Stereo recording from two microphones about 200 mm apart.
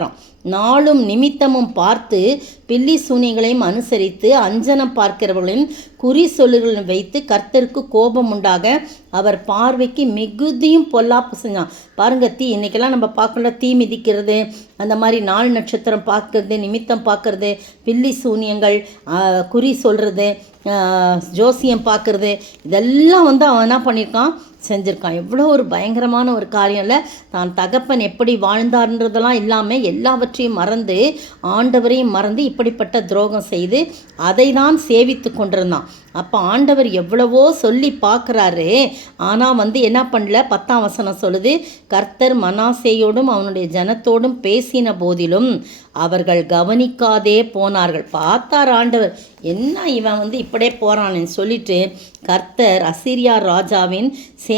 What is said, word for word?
நாளும் நிமித்தமும் பார்த்து பில்லி சூனியங்களையும் அனுசரித்து அஞ்சனம் பார்க்கிறவர்களின் குறி சொல்லுகளை வைத்து கர்த்தருக்கு கோபம் உண்டாக அவர் பார்வைக்கு மிகுதியும் பொல்லாப்பு செஞ்சான். பாருங்க, தீ இன்னைக்கெல்லாம் நம்ம பார்க்கணும், தீ மிதிக்கிறது, அந்த மாதிரி நாள் நட்சத்திரம் பார்க்கறது, நிமித்தம் பார்க்கறது, பில்லி சூனியங்கள், குறி சொல்கிறது, ஜோசியம் பார்க்கறது, இதெல்லாம் வந்து அவன் என்ன பண்ணியிருக்கான், செஞ்சுருக்கான். எவ்வளோ ஒரு பயங்கரமான ஒரு காரியம் இல்லை. தான் தகப்பன் எப்படி வாழ்ந்தார்ன்றதெல்லாம் இல்லாமல் எல்லாவற்றையும் மறந்து ஆண்டவரையும் மறந்து இப்படிப்பட்ட துரோகம் செய்து அதை தான் சேவித்து கொண்டிருந்தான். அப்போ ஆண்டவர் எவ்வளவோ சொல்லி பார்க்குறாரு, ஆனால் வந்து என்ன பண்ணல, பத்தாம் வசனம் சொல்லுது, கர்த்தர் மனாசேயோடும் அவனுடைய ஜனத்தோடும் பேசின போதிலும் அவர்கள் கவனிக்காதே போனார்கள். பார்த்தார் ஆண்டவர், என்ன இவன் வந்து இப்படியே போகிறான்னு சொல்லிட்டு கர்த்தர் அசீரியா ராஜாவின்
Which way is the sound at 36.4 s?
20° right (ahead or behind).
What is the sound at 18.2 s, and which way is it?
A woman's voice, 25° right (ahead or behind).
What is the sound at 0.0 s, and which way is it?
Speech, 20° right (ahead or behind).